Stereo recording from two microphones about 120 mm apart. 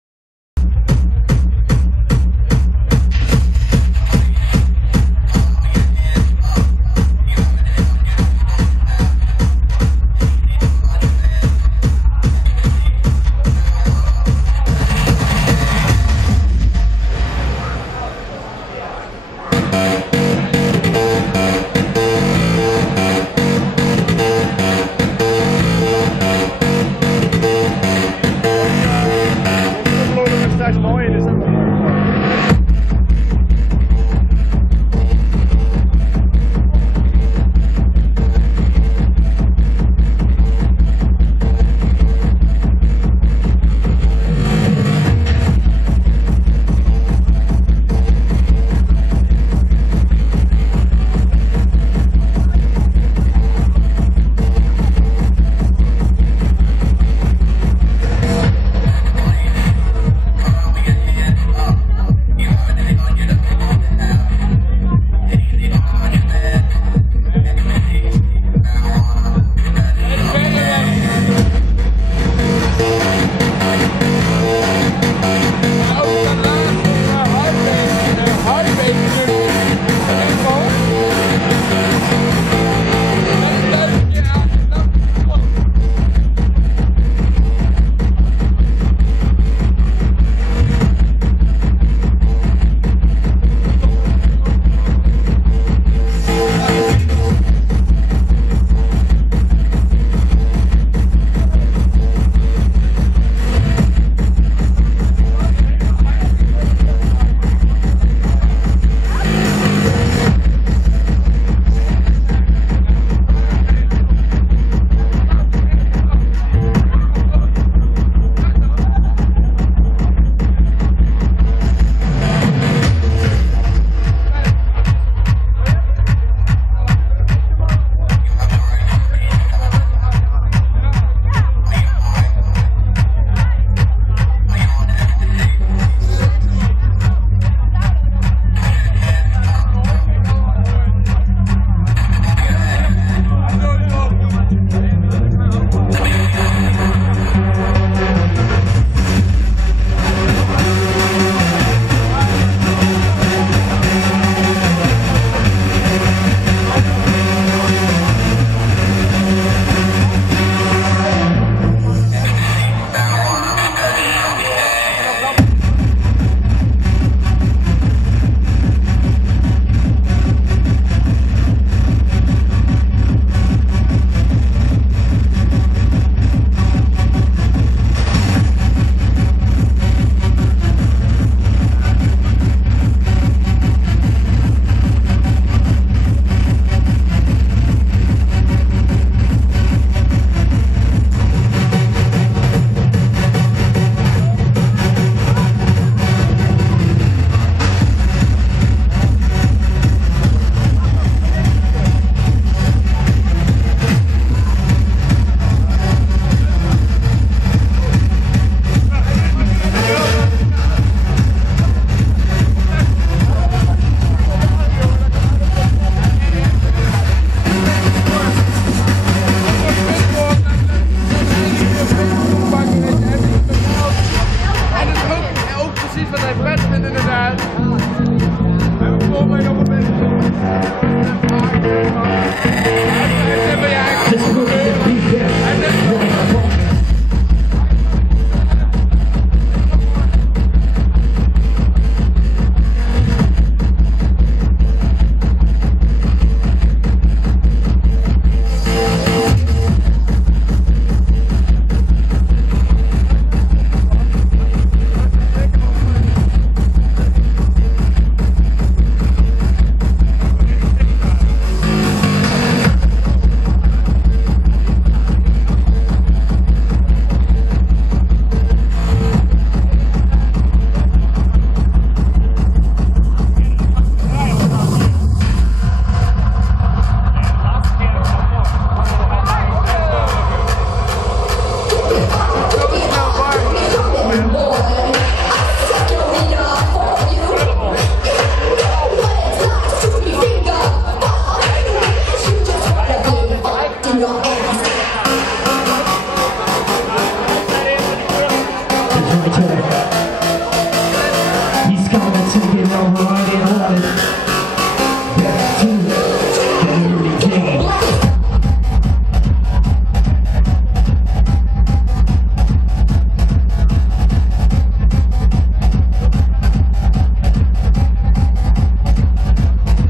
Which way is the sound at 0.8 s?
35° right (ahead or behind).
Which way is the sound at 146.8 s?
30° right (ahead or behind).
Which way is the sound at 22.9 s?
30° right (ahead or behind).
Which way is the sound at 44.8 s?
25° right (ahead or behind).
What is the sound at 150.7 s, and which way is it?
Music, 25° right (ahead or behind).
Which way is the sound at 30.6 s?
10° right (ahead or behind).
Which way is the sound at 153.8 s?
25° right (ahead or behind).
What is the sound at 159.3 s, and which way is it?
Music, 25° left (ahead or behind).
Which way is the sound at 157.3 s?
30° right (ahead or behind).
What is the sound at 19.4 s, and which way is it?
Music, 30° right (ahead or behind).